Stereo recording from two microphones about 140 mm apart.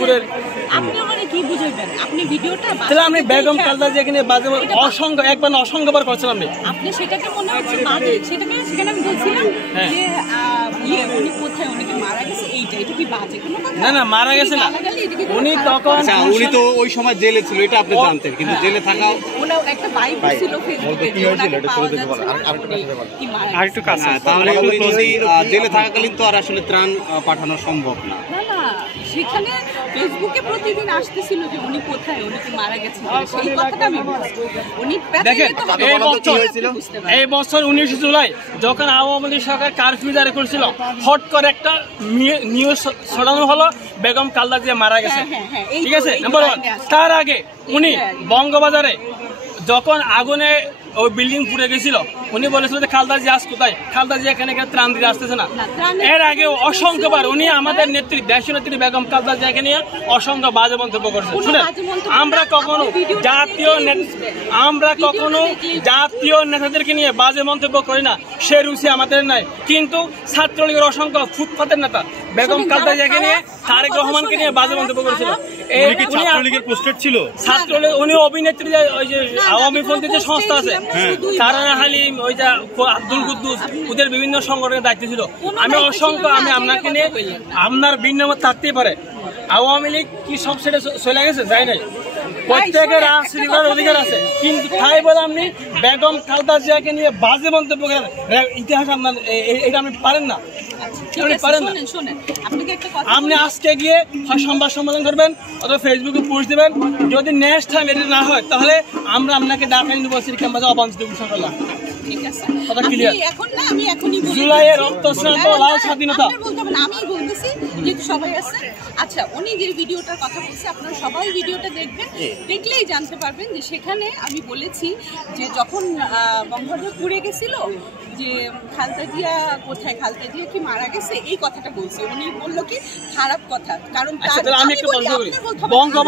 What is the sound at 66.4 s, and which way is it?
A man's voice, 15° right (ahead or behind).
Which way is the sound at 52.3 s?
5° right (ahead or behind).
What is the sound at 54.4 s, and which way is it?
A man's voice, 5° right (ahead or behind).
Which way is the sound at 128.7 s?
45° left (ahead or behind).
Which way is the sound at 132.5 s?
40° left (ahead or behind).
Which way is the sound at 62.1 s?
15° right (ahead or behind).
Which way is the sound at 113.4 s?
40° left (ahead or behind).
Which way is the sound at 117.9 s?
40° left (ahead or behind).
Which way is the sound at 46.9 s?
10° right (ahead or behind).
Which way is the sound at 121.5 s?
30° left (ahead or behind).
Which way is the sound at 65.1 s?
30° left (ahead or behind).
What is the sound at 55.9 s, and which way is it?
A man's voice, 5° right (ahead or behind).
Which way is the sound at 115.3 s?
45° left (ahead or behind).